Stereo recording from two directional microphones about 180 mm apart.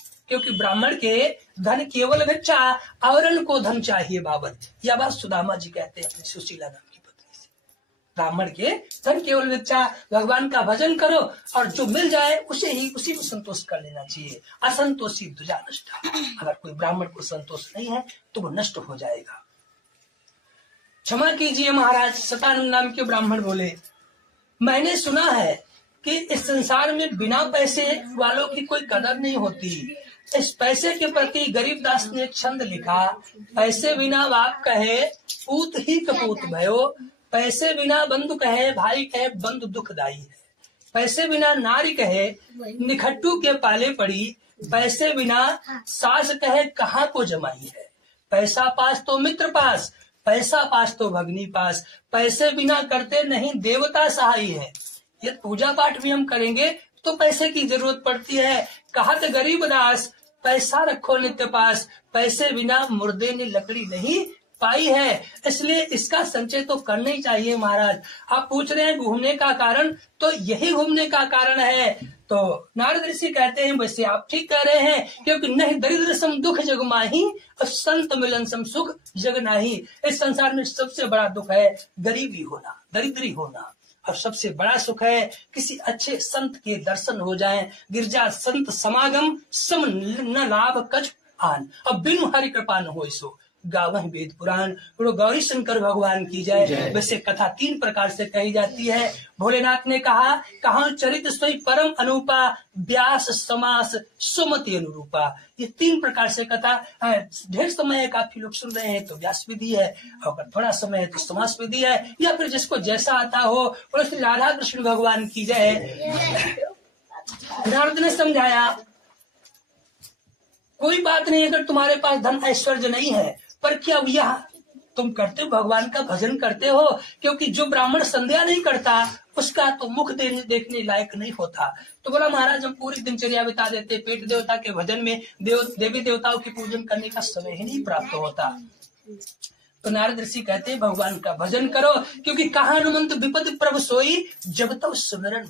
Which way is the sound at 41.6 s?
20° right (ahead or behind).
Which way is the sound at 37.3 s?
20° right (ahead or behind).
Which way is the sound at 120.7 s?
30° right (ahead or behind).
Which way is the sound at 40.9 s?
20° right (ahead or behind).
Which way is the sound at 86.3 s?
25° right (ahead or behind).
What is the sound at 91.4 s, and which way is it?
Speech, 25° right (ahead or behind).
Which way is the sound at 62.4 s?
25° right (ahead or behind).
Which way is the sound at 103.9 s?
30° right (ahead or behind).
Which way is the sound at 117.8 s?
20° right (ahead or behind).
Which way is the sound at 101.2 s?
25° right (ahead or behind).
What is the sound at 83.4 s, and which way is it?
Speech, 35° right (ahead or behind).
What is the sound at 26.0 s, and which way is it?
A woman's voice, 30° right (ahead or behind).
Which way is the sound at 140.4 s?
20° right (ahead or behind).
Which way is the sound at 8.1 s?
30° right (ahead or behind).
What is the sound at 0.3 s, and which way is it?
Speech, 30° right (ahead or behind).